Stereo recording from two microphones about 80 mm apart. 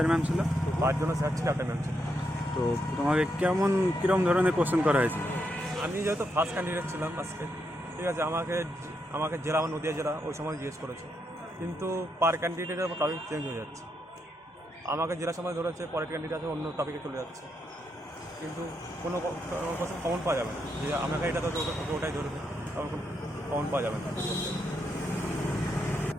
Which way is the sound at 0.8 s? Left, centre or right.
Right.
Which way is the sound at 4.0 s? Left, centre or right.
Centre.